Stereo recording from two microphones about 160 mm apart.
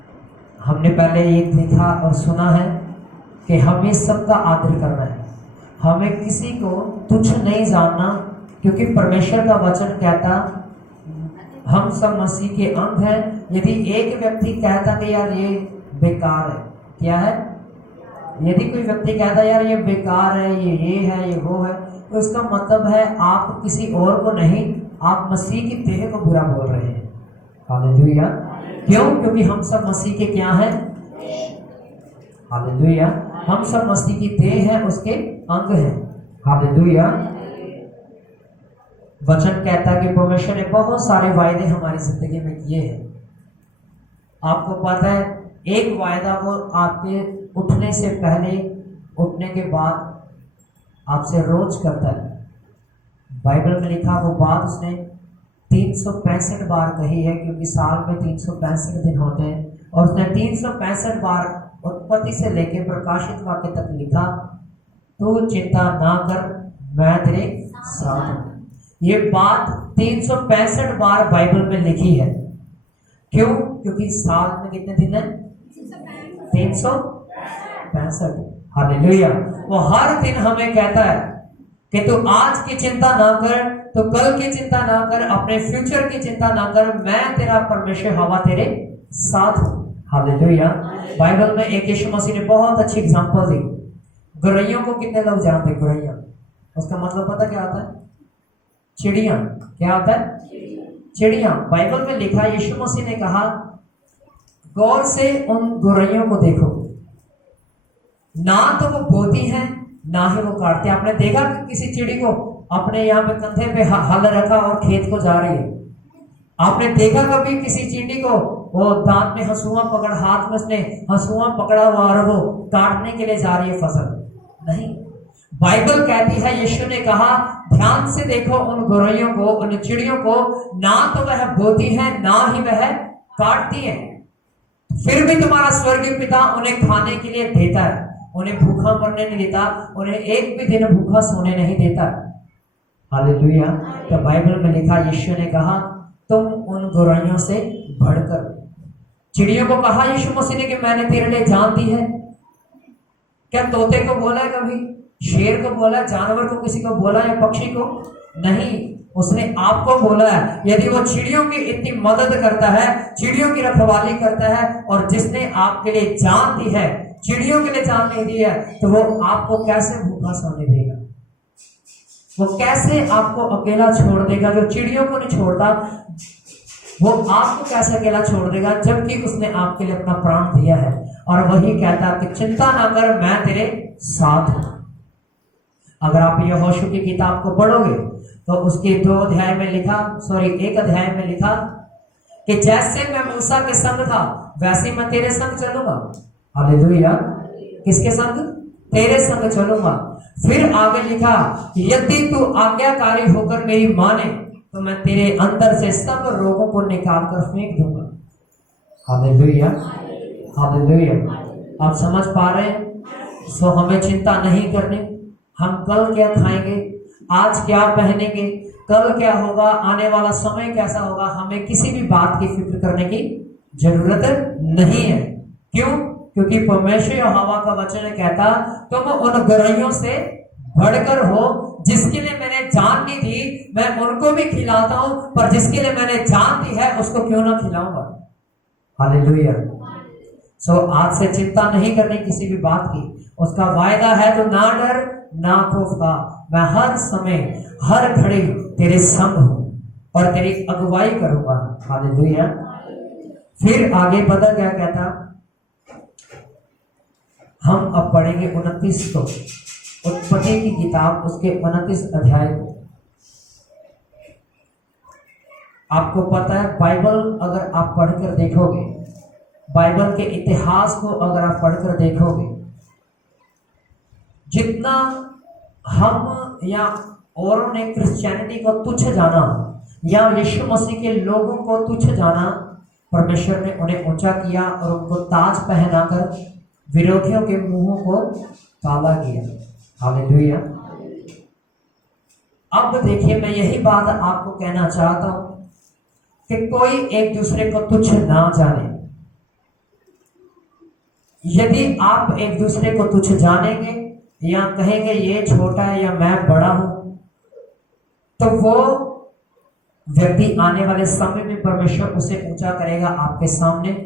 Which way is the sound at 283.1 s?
35° left (ahead or behind).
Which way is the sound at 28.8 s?
35° left (ahead or behind).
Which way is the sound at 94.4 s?
35° left (ahead or behind).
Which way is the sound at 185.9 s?
35° left (ahead or behind).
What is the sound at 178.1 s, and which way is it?
A man's voice, 35° left (ahead or behind).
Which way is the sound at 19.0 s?
35° left (ahead or behind).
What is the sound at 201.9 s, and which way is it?
Speech, 35° left (ahead or behind).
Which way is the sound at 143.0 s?
35° left (ahead or behind).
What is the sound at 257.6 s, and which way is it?
A man's voice, 35° left (ahead or behind).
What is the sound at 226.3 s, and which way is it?
A man's voice, 35° left (ahead or behind).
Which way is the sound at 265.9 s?
35° left (ahead or behind).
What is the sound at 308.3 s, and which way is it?
A woman's voice, 35° left (ahead or behind).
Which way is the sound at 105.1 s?
35° left (ahead or behind).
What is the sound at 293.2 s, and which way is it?
A man's voice, 35° left (ahead or behind).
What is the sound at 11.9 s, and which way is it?
A woman's voice, 35° left (ahead or behind).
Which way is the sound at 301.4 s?
35° left (ahead or behind).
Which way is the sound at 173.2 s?
35° left (ahead or behind).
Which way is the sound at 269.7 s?
35° left (ahead or behind).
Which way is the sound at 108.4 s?
35° left (ahead or behind).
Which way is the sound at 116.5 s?
35° left (ahead or behind).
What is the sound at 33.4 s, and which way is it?
Speech, 35° left (ahead or behind).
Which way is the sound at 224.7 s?
35° left (ahead or behind).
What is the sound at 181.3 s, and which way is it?
A man's voice, 35° left (ahead or behind).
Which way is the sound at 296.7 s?
35° left (ahead or behind).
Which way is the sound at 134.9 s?
35° left (ahead or behind).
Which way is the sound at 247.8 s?
35° left (ahead or behind).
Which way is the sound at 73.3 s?
35° left (ahead or behind).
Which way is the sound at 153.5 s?
35° left (ahead or behind).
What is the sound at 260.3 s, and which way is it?
A man's voice, 35° left (ahead or behind).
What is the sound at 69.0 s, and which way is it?
Speech, 35° left (ahead or behind).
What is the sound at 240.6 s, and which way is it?
A man's voice, 35° left (ahead or behind).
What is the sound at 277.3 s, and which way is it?
A man's voice, 35° left (ahead or behind).